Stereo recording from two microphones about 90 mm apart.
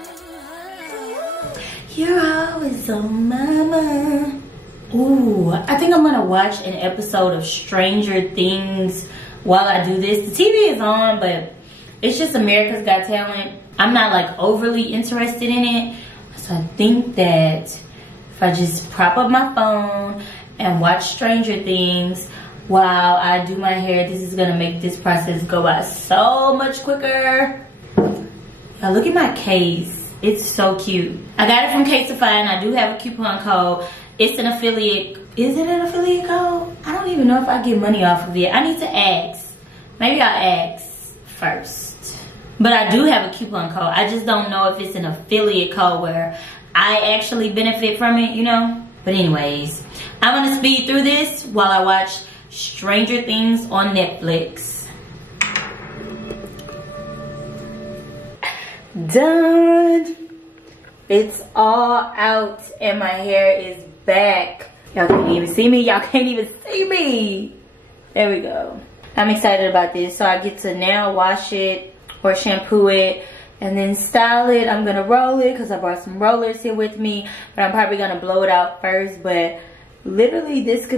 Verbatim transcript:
You're always on my mind. Ooh, I think I'm gonna watch an episode of Stranger Things while I do this. The T V is on, but it's just America's Got Talent. I'm not like overly interested in it. So I think that if I just prop up my phone and watch Stranger Things while I do my hair, this is gonna make this process go by so much quicker. Now look at my case. It's so cute. I got it from Casetify and I do have a coupon code. It's an affiliate. Is it an affiliate code? I don't even know if I get money off of it. I need to ask. Maybe I'll ask first. But I do have a coupon code. I just don't know if it's an affiliate code where I actually benefit from it, you know? But anyways, I'm gonna speed through this while I watch Stranger Things on Netflix. Done. It's all out and my hair is back. Y'all can't even see me. Y'all can't even see me. There we go. I'm excited about this. So I get to now wash it or shampoo it and then style it. I'm gonna roll it because I brought some rollers here with me, but I'm probably gonna blow it out first. But literally this could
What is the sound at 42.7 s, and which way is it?
A woman's voice, 20° left (ahead or behind).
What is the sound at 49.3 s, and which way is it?
A woman's voice, 20° left (ahead or behind).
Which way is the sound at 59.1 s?
20° left (ahead or behind).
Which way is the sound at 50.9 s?
20° right (ahead or behind).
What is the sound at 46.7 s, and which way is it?
A woman's voice, 20° left (ahead or behind).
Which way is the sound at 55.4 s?
20° left (ahead or behind).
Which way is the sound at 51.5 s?
20° left (ahead or behind).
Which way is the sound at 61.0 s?
20° left (ahead or behind).